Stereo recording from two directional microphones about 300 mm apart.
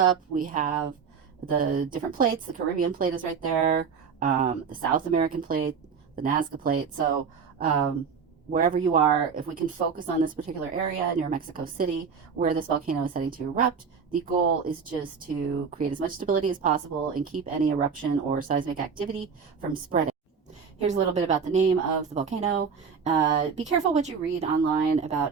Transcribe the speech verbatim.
up, we have the different plates. The Caribbean plate is right there, um, the South American plate, the Nazca plate. So um, wherever you are, if we can focus on this particular area near Mexico City where this volcano is setting to erupt, the goal is just to create as much stability as possible and keep any eruption or seismic activity from spreading. Here's a little bit about the name of the volcano. Uh, be careful what you read online about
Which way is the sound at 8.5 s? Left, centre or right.
Right.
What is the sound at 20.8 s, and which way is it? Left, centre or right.
Speech, right.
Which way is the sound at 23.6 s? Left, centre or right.
Right.